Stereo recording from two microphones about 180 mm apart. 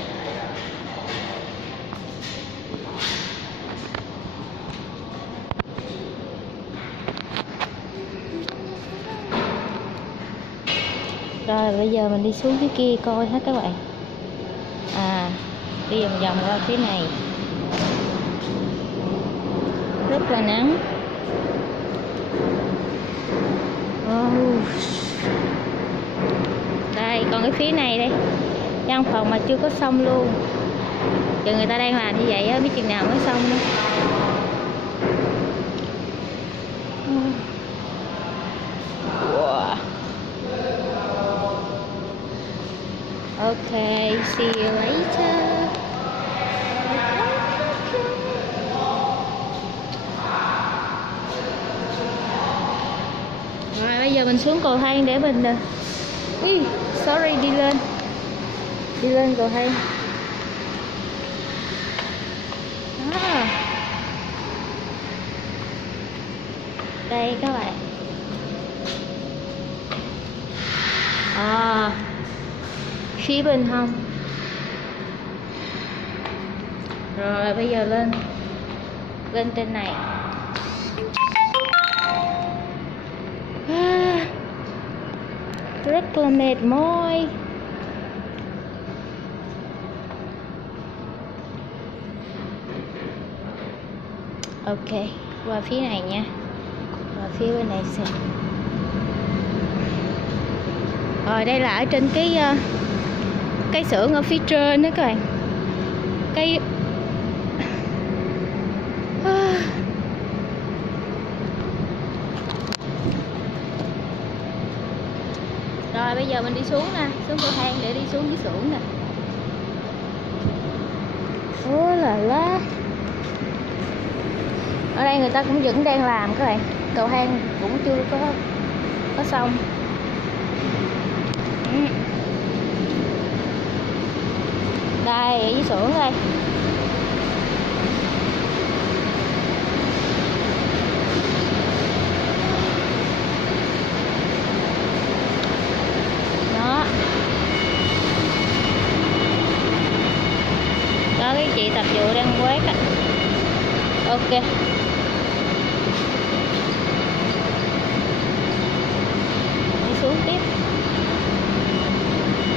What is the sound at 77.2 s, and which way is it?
Music, centre (ahead or behind).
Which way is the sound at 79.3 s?
5° right (ahead or behind).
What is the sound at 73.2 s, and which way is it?
A woman's voice, 5° right (ahead or behind).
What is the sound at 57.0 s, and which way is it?
Speech, 15° right (ahead or behind).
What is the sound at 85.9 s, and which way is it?
A woman's voice, 10° left (ahead or behind).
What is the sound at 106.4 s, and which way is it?
A woman's voice, centre (ahead or behind).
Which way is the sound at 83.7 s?
5° left (ahead or behind).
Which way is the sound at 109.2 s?
Centre (ahead or behind).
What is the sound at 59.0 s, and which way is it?
Speech, 20° right (ahead or behind).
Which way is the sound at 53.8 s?
60° right (ahead or behind).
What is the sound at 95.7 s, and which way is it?
A woman's voice, centre (ahead or behind).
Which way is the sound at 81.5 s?
45° left (ahead or behind).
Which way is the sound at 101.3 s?
5° right (ahead or behind).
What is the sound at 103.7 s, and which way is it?
A woman's voice, centre (ahead or behind).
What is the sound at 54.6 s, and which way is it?
A woman's voice, 30° right (ahead or behind).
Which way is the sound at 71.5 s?
Centre (ahead or behind).